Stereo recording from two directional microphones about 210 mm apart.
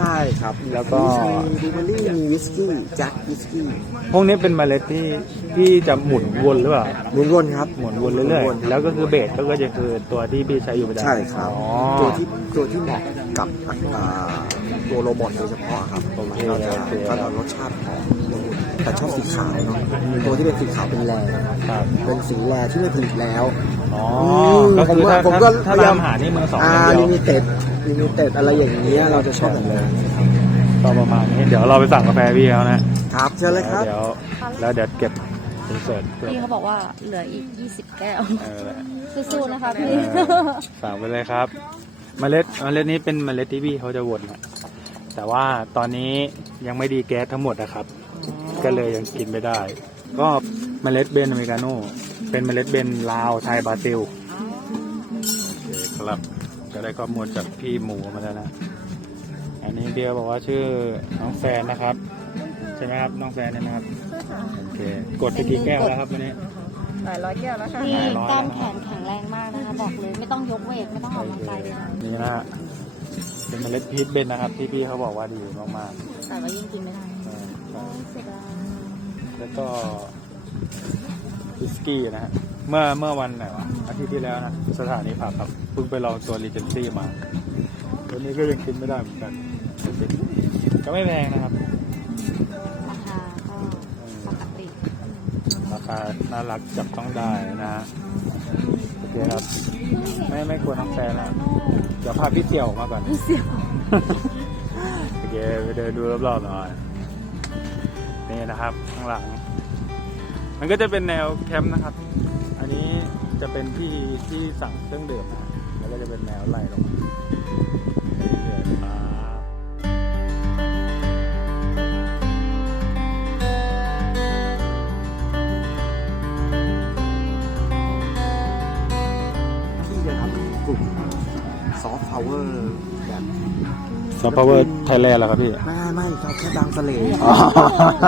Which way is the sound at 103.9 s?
25° right (ahead or behind).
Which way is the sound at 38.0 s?
55° right (ahead or behind).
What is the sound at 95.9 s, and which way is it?
Speech, centre (ahead or behind).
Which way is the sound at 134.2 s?
30° left (ahead or behind).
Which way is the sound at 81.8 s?
15° right (ahead or behind).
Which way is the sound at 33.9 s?
Centre (ahead or behind).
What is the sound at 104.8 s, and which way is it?
Music, 15° right (ahead or behind).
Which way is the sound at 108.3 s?
Centre (ahead or behind).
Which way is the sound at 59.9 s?
25° right (ahead or behind).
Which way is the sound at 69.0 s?
30° left (ahead or behind).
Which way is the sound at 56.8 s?
Centre (ahead or behind).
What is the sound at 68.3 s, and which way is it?
Speech, 30° left (ahead or behind).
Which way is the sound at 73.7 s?
25° right (ahead or behind).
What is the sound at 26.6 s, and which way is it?
Speech, 15° left (ahead or behind).